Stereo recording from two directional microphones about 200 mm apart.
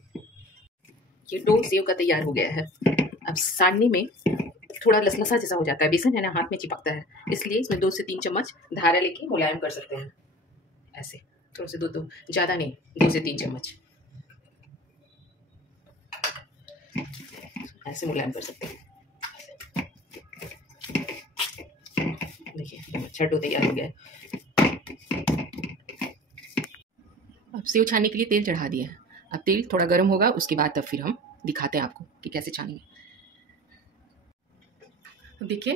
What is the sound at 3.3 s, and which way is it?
Speech, 45° left (ahead or behind).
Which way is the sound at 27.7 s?
45° right (ahead or behind).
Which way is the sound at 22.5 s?
40° left (ahead or behind).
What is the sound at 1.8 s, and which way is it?
Speech, 45° left (ahead or behind).